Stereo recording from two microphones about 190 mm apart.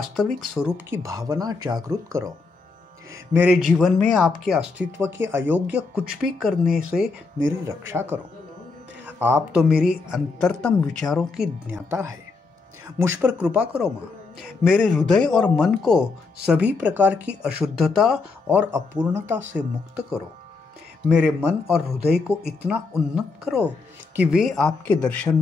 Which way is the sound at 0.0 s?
Centre (ahead or behind).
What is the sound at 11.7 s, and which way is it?
Speech, 15° right (ahead or behind).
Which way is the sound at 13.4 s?
5° right (ahead or behind).